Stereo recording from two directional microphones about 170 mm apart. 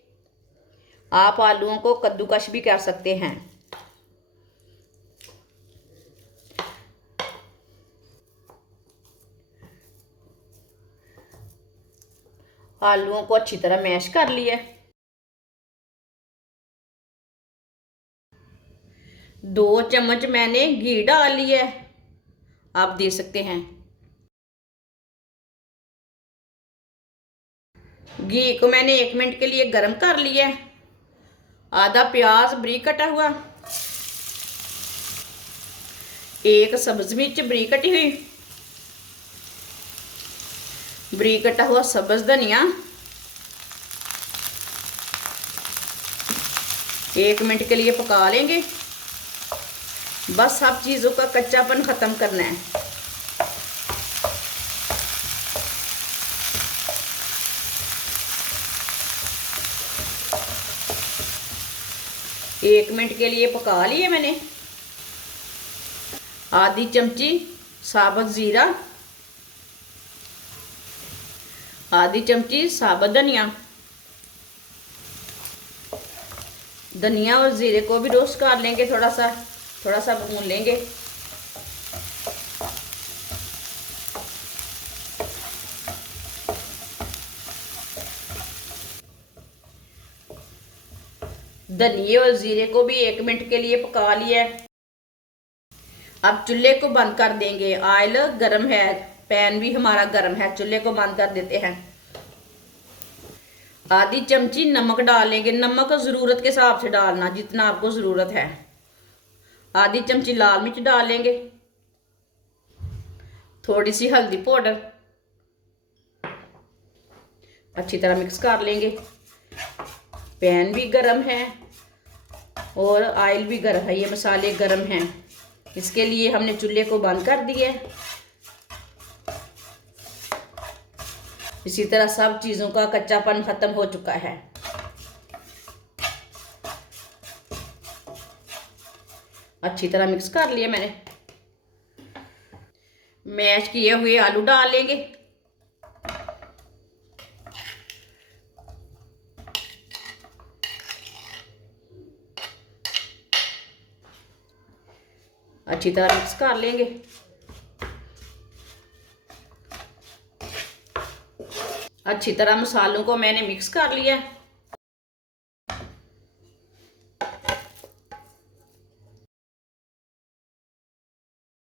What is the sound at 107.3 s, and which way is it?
A woman's voice, 80° left.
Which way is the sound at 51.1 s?
75° left (ahead or behind).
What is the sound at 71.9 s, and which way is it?
Speech, 70° left (ahead or behind).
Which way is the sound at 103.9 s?
80° left.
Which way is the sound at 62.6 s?
65° left (ahead or behind).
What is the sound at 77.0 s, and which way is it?
Speech, 70° left (ahead or behind).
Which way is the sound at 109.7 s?
85° left.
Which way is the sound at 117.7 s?
65° left (ahead or behind).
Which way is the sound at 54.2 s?
10° right (ahead or behind).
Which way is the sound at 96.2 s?
85° left.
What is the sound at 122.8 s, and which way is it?
A woman's voice, 60° left (ahead or behind).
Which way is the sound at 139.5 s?
60° left (ahead or behind).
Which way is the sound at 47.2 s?
80° left.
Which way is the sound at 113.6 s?
80° left.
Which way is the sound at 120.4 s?
65° left (ahead or behind).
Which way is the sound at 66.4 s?
85° left.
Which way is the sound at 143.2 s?
70° left (ahead or behind).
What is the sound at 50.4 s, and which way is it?
Frying, 80° left.